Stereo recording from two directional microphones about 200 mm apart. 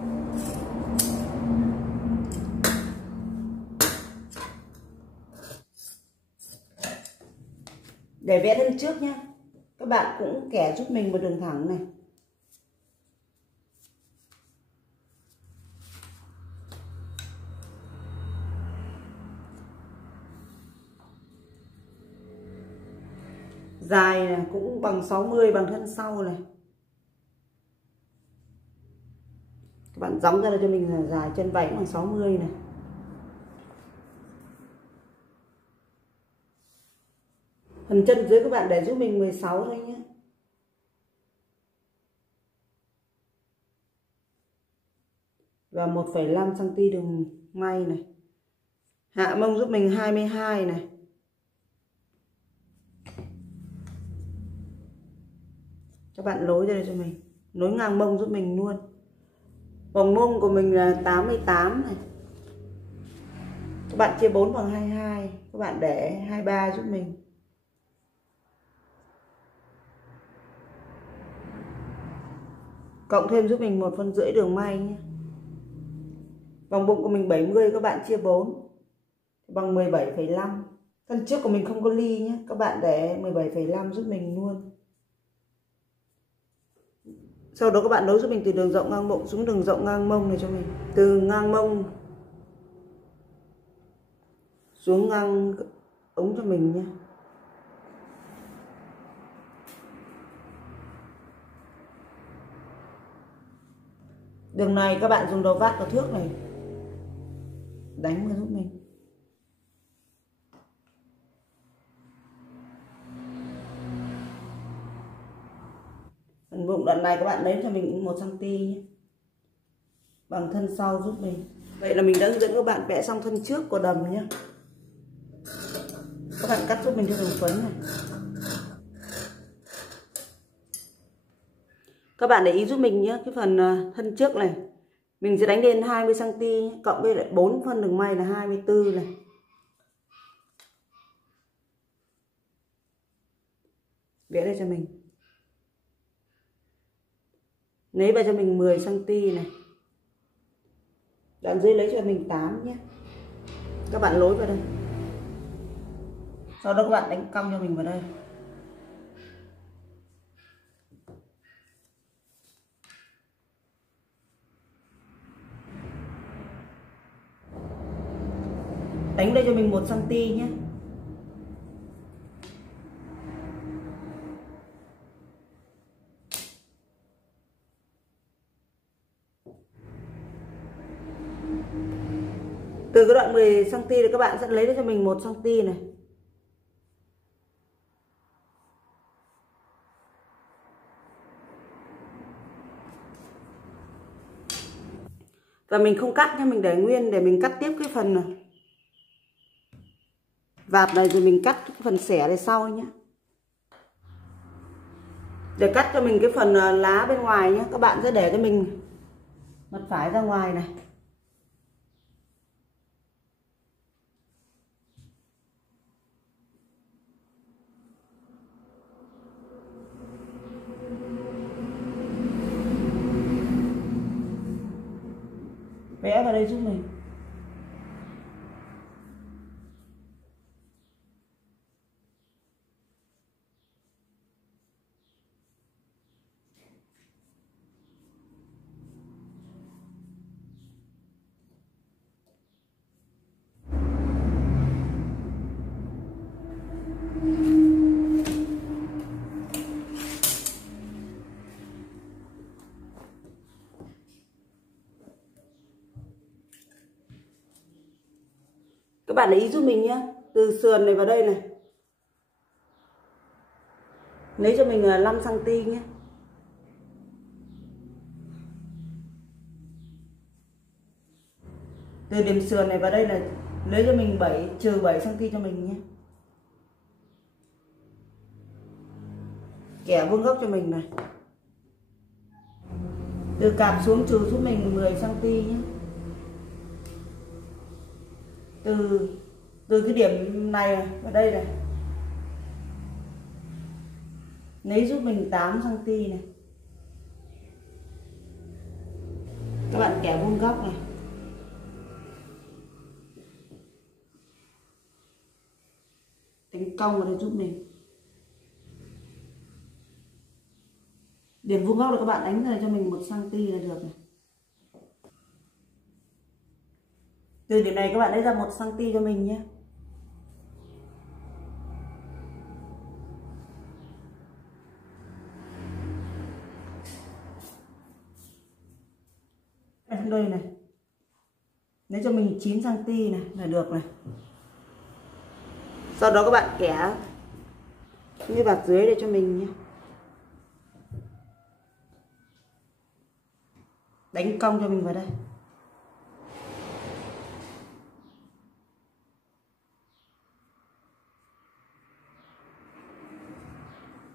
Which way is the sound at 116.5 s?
20° left (ahead or behind).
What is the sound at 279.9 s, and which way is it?
Speech, 15° left (ahead or behind).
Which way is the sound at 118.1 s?
25° left (ahead or behind).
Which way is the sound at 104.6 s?
20° left (ahead or behind).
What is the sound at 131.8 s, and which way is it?
A woman's voice, centre (ahead or behind).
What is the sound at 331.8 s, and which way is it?
Speech, 15° left (ahead or behind).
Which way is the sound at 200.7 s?
20° left (ahead or behind).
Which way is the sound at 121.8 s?
35° left (ahead or behind).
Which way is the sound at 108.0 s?
20° left (ahead or behind).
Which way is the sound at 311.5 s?
25° left (ahead or behind).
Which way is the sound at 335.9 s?
Centre (ahead or behind).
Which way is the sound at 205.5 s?
5° right (ahead or behind).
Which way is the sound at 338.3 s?
15° right (ahead or behind).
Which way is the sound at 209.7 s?
15° right (ahead or behind).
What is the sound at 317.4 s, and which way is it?
A woman's voice, 10° left (ahead or behind).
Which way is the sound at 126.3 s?
15° left (ahead or behind).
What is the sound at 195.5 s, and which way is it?
A woman's voice, 10° right (ahead or behind).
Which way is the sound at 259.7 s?
25° right (ahead or behind).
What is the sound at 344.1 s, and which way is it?
A woman's voice, 5° left (ahead or behind).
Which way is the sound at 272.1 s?
20° left (ahead or behind).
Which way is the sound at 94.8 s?
20° right (ahead or behind).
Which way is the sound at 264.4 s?
15° right (ahead or behind).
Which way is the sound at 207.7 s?
25° left (ahead or behind).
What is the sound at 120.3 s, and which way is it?
A woman's voice, 25° left (ahead or behind).